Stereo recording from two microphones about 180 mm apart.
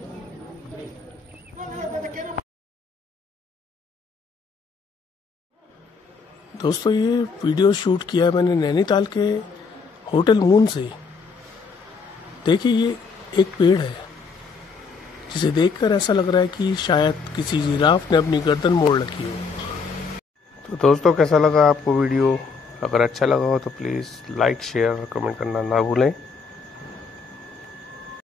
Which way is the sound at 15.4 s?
25° left (ahead or behind).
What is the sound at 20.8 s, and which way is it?
Speech, centre (ahead or behind).